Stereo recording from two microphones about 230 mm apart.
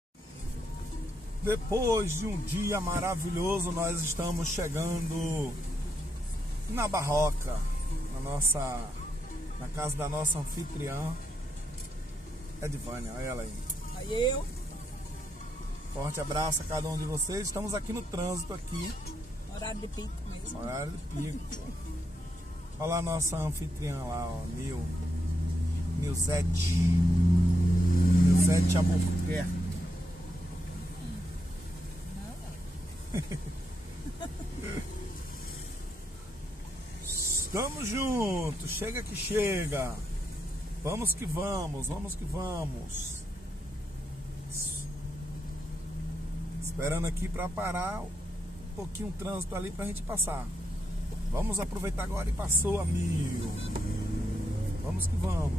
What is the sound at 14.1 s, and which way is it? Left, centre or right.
Speech, centre.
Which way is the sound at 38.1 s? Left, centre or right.
Centre.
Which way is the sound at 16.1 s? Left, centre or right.
Centre.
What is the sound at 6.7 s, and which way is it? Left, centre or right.
Speech, centre.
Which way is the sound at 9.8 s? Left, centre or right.
Centre.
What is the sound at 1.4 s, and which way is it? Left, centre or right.
Speech, centre.